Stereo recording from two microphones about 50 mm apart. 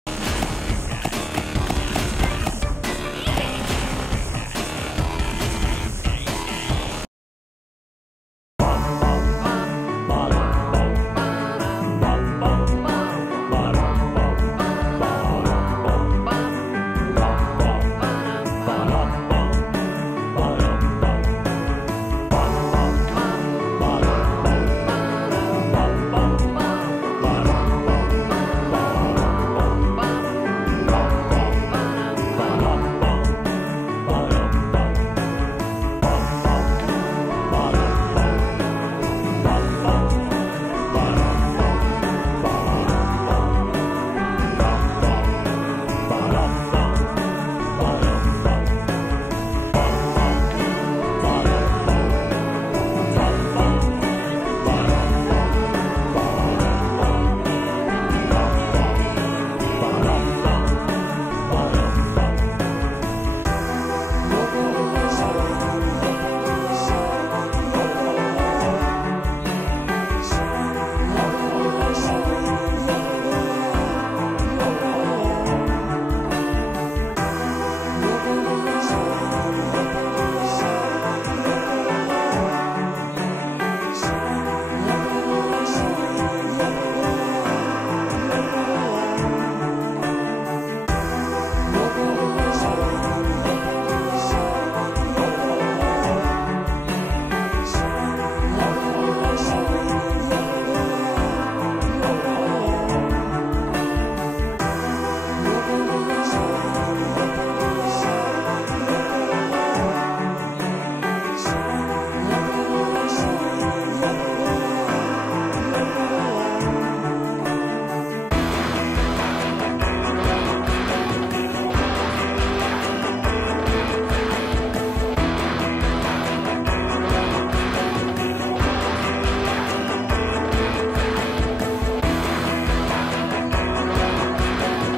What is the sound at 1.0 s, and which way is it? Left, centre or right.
Music, centre.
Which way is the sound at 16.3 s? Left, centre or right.
Right.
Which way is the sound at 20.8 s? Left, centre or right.
Left.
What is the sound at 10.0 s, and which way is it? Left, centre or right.
Music, left.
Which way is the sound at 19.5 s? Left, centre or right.
Right.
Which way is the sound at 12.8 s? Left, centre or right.
Right.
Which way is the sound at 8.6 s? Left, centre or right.
Left.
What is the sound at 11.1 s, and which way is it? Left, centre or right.
Music, right.